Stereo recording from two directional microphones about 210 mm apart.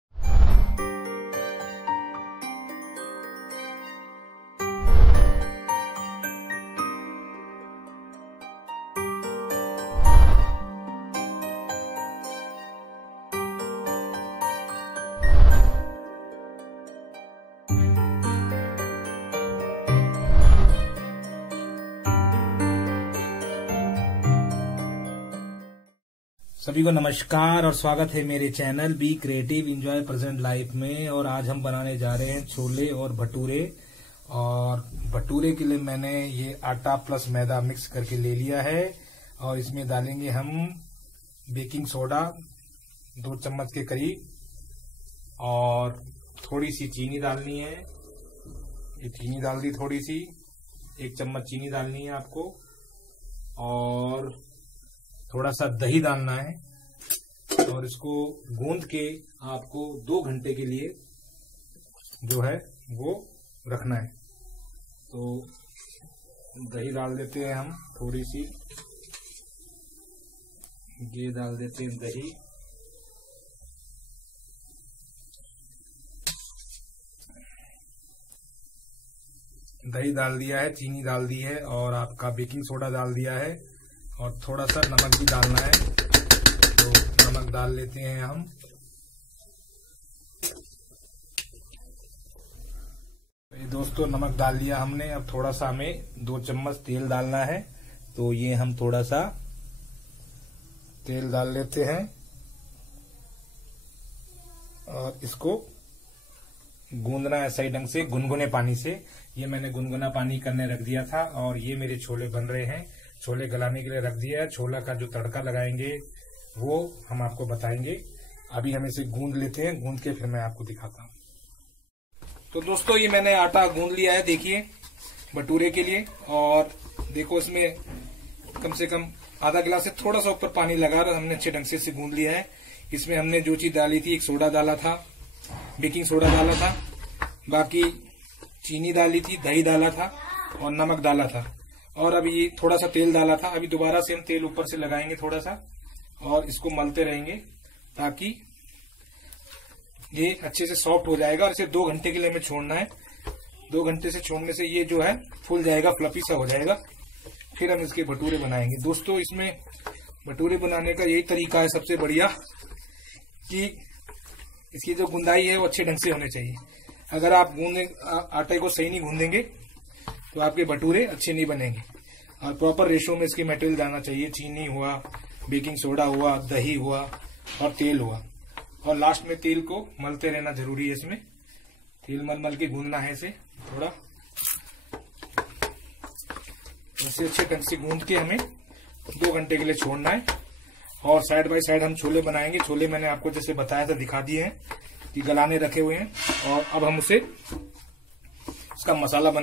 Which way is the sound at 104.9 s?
5° left (ahead or behind).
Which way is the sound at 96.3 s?
Centre (ahead or behind).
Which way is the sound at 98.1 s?
15° left (ahead or behind).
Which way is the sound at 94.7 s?
15° left (ahead or behind).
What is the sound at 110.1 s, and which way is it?
Speech, 10° left (ahead or behind).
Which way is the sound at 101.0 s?
15° left (ahead or behind).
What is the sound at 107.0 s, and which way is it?
A man's voice, centre (ahead or behind).